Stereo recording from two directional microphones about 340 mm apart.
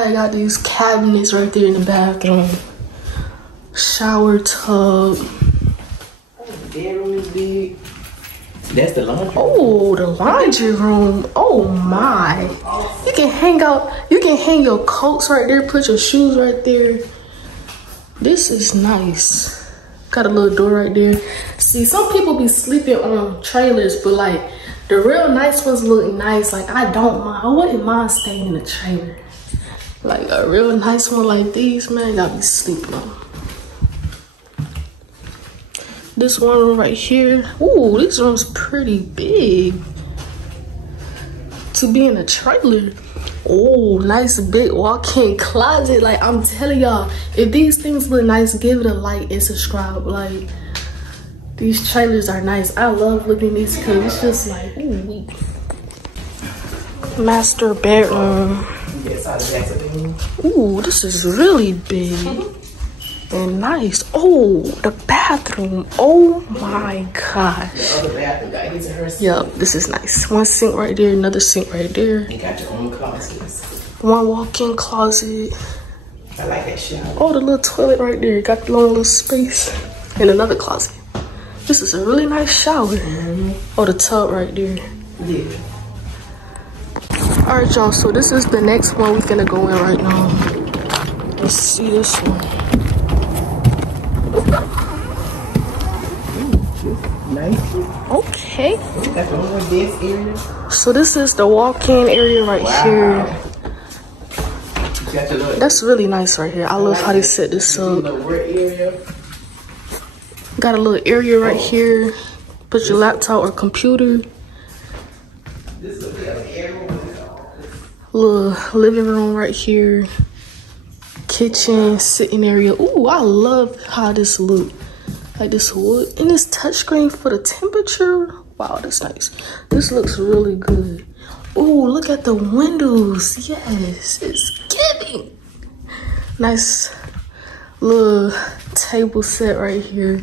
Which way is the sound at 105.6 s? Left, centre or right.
Centre.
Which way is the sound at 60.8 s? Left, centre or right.
Centre.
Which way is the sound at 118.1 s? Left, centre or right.
Centre.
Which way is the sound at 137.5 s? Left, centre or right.
Centre.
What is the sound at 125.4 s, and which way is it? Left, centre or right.
Speech, centre.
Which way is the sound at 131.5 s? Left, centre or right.
Centre.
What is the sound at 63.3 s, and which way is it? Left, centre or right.
A woman's voice, centre.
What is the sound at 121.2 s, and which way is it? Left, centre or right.
Speech, centre.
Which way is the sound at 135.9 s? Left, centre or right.
Centre.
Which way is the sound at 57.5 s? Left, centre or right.
Centre.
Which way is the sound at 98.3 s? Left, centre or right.
Centre.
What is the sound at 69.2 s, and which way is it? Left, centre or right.
Speech, centre.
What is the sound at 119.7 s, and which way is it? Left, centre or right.
Speech, centre.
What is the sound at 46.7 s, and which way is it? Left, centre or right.
A woman's voice, centre.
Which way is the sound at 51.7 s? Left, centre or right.
Centre.